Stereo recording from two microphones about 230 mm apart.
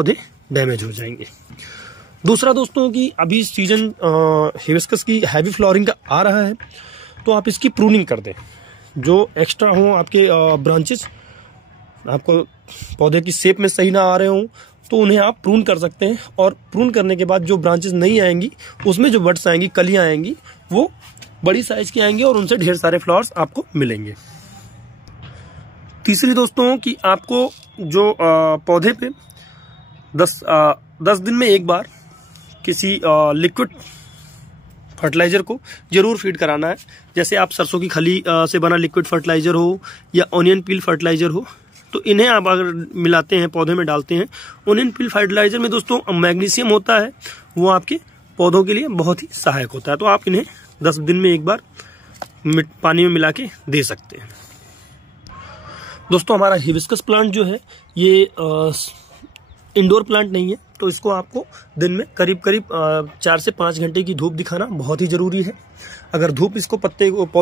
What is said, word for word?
पौधे डैमेज हो जाएंगे। दूसरा दोस्तों कि अभी सीजन हिबिस्कस की हैवी फ्लावरिंग का आ रहा है, तो आप इसकी प्रूनिंग कर दें। जो एक्स्ट्रा हो आपके ब्रांचेस, आपको पौधे की शेप में सही ना आ रहे हों, तो उन्हें आप प्रून कर सकते हैं। और प्रून करने के बाद जो ब्रांचेस नहीं आएंगी, उसमें जो बड्स आएंगी, कलियां आएंगी, वो बड़ी साइज की आएंगी और उनसे ढेर सारे फ्लावर्स आपको मिलेंगे। तीसरी दोस्तों कि आपको जो पौधे पे दस आ, दस दिन में एक बार किसी लिक्विड फर्टिलाइजर को जरूर फीड कराना है। जैसे आप सरसों की खली आ, से बना लिक्विड फर्टिलाइजर हो या ऑनियन पील फर्टिलाइजर हो, तो इन्हें आप अगर मिलाते हैं, पौधे में डालते हैं, ऑनियन पील फर्टिलाइजर में दोस्तों मैग्नीशियम होता है, वो आपके पौधों के लिए बहुत ही सहायक होता है। तो आप इन्हें दस दिन में एक बार पानी में मिला के दे सकते हैं। दोस्तों हमारा हिबिस्कस प्लांट जो है ये आ, इंडोर प्लांट नहीं है, तो इसको आपको दिन में करीब करीब चार से पाँच घंटे की धूप दिखाना बहुत ही जरूरी है। अगर धूप इसको पत्ते को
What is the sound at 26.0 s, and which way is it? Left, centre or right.
Speech, centre.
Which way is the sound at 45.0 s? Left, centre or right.
Centre.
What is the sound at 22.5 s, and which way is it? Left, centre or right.
Speech, centre.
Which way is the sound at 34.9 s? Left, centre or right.
Centre.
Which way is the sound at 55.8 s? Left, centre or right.
Centre.